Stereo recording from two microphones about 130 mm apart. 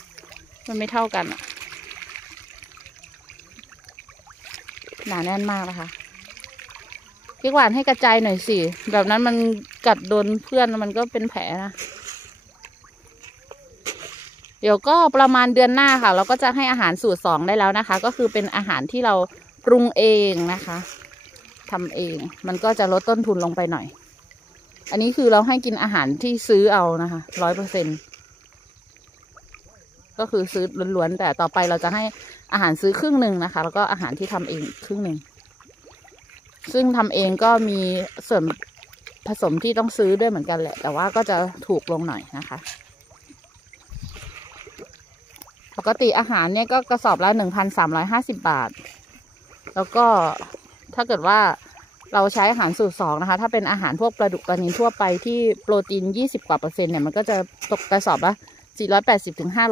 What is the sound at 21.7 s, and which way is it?
Speech, 20° left (ahead or behind).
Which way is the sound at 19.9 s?
15° left (ahead or behind).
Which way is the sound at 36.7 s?
25° left (ahead or behind).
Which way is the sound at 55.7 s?
35° left (ahead or behind).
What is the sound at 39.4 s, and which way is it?
Speech, 25° left (ahead or behind).